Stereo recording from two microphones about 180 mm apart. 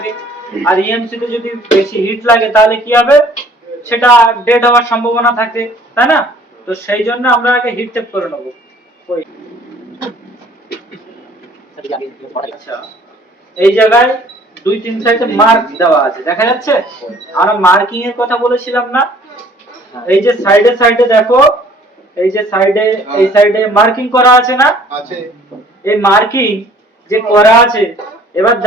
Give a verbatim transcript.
আর EMC তে যদি বেশি হিট লাগে তাহলে কি হবে, সেটা ডেড হওয়ার সম্ভাবনা থাকে, তাই না? তো সেই জন্য আমরা আগে হিট টেপ করে নেব। আচ্ছা, এই জায়গায় দুই তিন সাইডে মার্ক দেওয়া আছে, দেখা যাচ্ছে? আমরা মার্কিং এর কথা বলেছিলাম না? এই যে সাইডে সাইডে দেখো, এই যে সাইডে এই সাইডে মার্কিং করা আছে না? আছে। এই মার্কিং যে করা আছে, এবার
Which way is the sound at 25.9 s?
15° left (ahead or behind).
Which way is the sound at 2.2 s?
10° left (ahead or behind).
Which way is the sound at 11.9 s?
35° left (ahead or behind).